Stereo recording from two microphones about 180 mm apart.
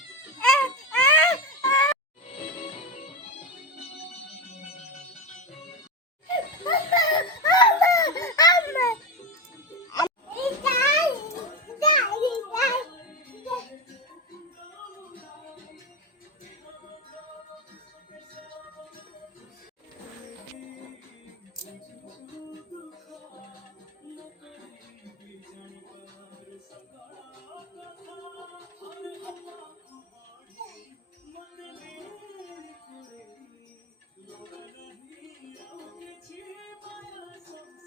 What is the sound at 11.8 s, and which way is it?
Children playing, 25° left (ahead or behind).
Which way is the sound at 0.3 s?
5° left (ahead or behind).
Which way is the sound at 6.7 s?
20° left (ahead or behind).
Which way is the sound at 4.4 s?
40° left (ahead or behind).